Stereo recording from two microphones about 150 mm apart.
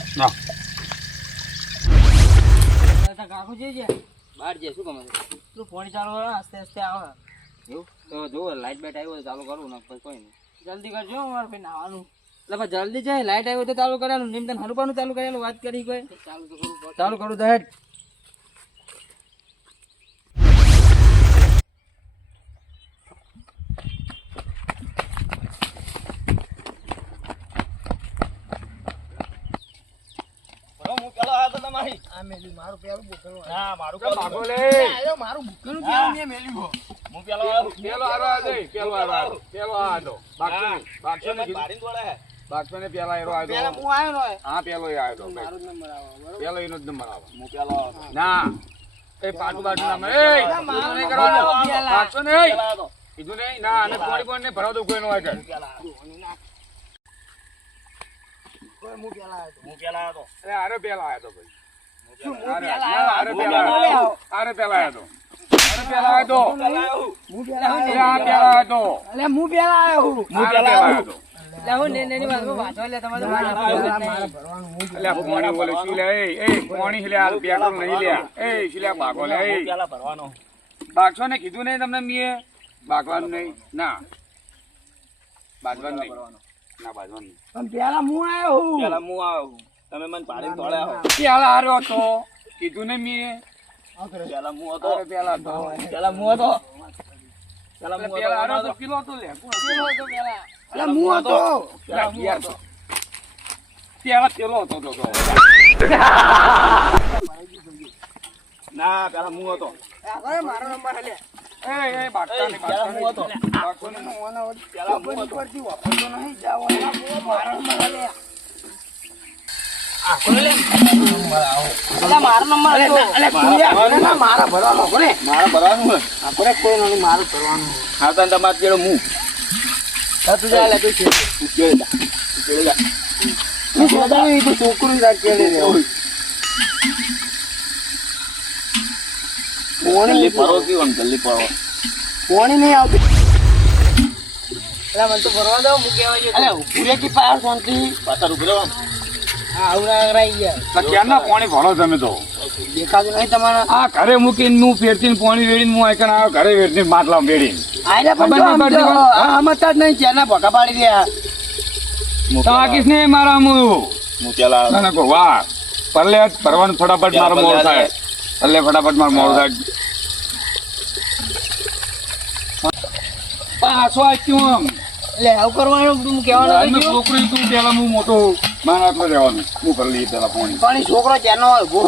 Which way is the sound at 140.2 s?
30° right (ahead or behind).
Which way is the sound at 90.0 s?
15° right (ahead or behind).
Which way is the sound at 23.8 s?
5° right (ahead or behind).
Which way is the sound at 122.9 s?
40° right (ahead or behind).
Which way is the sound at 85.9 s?
10° right (ahead or behind).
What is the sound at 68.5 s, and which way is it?
Speech, 15° right (ahead or behind).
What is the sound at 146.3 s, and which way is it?
Speech, 5° right (ahead or behind).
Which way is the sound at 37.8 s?
5° left (ahead or behind).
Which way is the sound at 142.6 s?
30° right (ahead or behind).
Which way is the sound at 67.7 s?
Centre (ahead or behind).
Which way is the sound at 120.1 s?
35° right (ahead or behind).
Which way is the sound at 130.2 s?
35° right (ahead or behind).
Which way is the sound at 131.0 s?
Centre (ahead or behind).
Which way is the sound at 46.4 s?
10° left (ahead or behind).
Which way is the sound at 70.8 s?
10° left (ahead or behind).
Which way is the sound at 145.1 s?
30° right (ahead or behind).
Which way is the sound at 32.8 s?
15° left (ahead or behind).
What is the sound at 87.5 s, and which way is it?
Speech, 15° right (ahead or behind).